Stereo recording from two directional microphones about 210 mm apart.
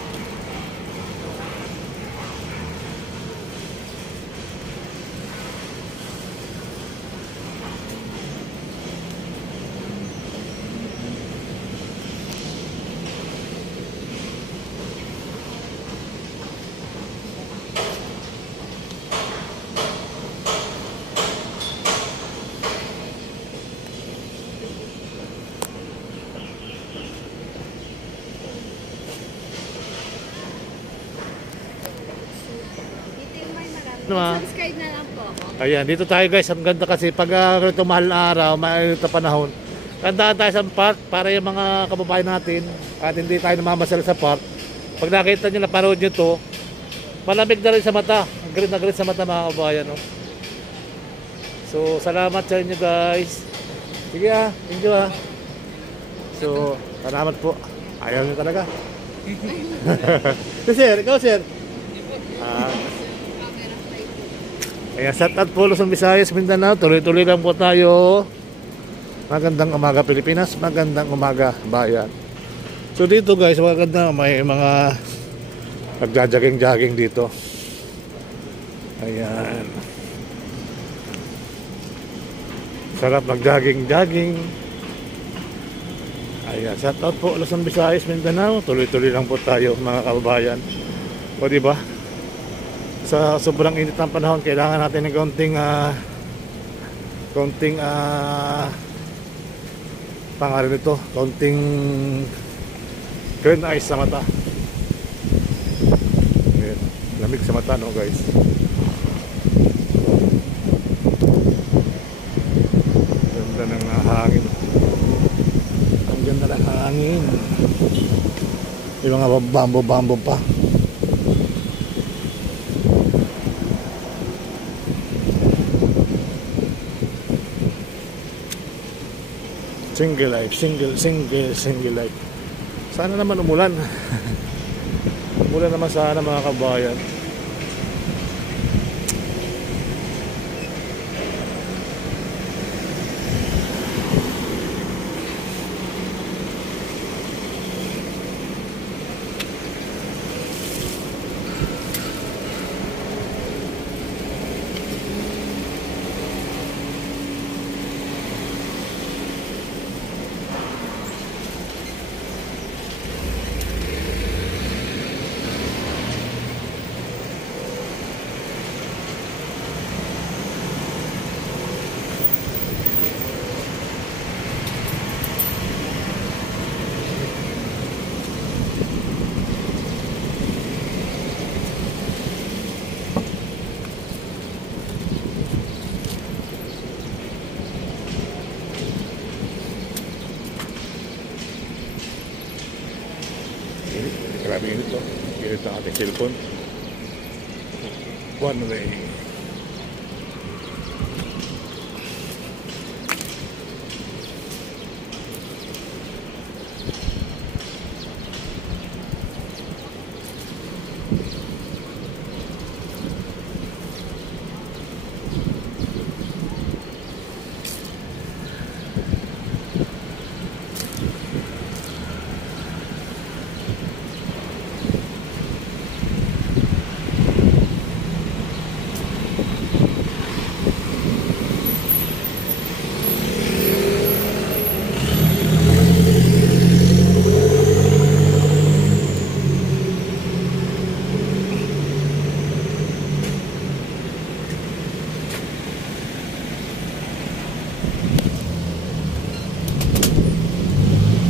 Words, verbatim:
Subscribe na lang po ako. Ayan, dito tayo guys. Ang ganda kasi pag uh, ito mahal na araw, mahal na panahon. Tandaan tayo sa park para yung mga kababayan natin at hindi tayo namamasal sa park. Pag nakita nyo na parood nyo to, malamig na rin sa mata. Ang galit na galit sa mata mga kababayan. No? So, salamat sa inyo guys. Sige ah, enjoy ah. So, salamat po. Ayaw nyo talaga. Sir, ikaw sir. Ah, Kaya sa at po Luzon, Visayas, Mindanao, tuloy-tuloy lang po tayo. Magandang umaga Pilipinas, magandang umaga bayan. So dito guys, maganda may mga nagja-jogging-jogging dito. Ayan. Sarap mag-jogging-jogging. Ayan, shout out po Luzon, Visayas, Mindanao. Tuloy-tuloy lang po tayo mga kababayan. O diba? Sa sobrang init ng panahon, kailangan natin ng konting uh, konting uh, pangalan nito, konting green ice sa mata. Ayan, lamig sa mata no guys. Ganda ng uh, hangin. Ang ganda ng hangin. Yung mga bambo-bambo pa. Single life, single, single, single life. Sana naman umulan. Umulan naman sana mga kabayan. Grabe yun ito. Ginit ang ating cellphone. One way.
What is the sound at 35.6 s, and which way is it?
A man's voice, 5° right (ahead or behind).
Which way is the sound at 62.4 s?
20° right (ahead or behind).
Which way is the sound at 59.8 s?
20° right (ahead or behind).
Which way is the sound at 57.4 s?
20° right (ahead or behind).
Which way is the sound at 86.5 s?
5° right (ahead or behind).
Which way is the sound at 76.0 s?
20° right (ahead or behind).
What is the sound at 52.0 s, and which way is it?
Speech, 5° right (ahead or behind).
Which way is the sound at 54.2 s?
15° right (ahead or behind).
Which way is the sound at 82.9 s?
10° right (ahead or behind).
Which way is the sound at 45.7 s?
5° right (ahead or behind).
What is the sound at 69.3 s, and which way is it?
A man's voice, 15° right (ahead or behind).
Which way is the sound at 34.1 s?
5° left (ahead or behind).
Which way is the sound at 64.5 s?
5° right (ahead or behind).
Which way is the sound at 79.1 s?
10° right (ahead or behind).